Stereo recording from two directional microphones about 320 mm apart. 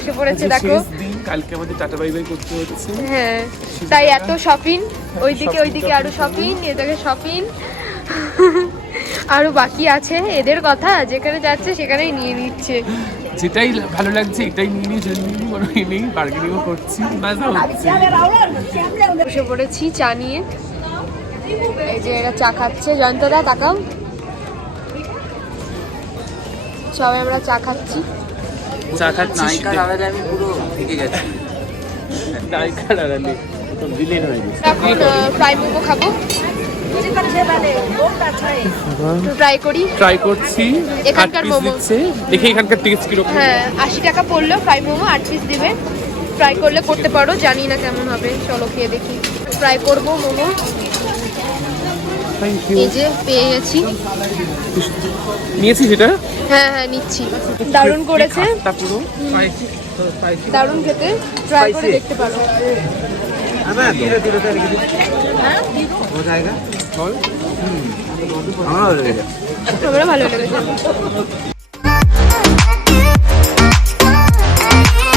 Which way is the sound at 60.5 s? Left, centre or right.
Centre.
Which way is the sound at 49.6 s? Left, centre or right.
Centre.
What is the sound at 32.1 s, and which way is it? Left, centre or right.
Speech, centre.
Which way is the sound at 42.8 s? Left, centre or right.
Centre.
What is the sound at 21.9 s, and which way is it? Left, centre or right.
A woman's voice, centre.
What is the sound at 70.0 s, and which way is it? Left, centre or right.
Speech, centre.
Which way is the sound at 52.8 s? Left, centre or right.
Centre.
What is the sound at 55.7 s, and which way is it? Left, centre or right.
Speech, centre.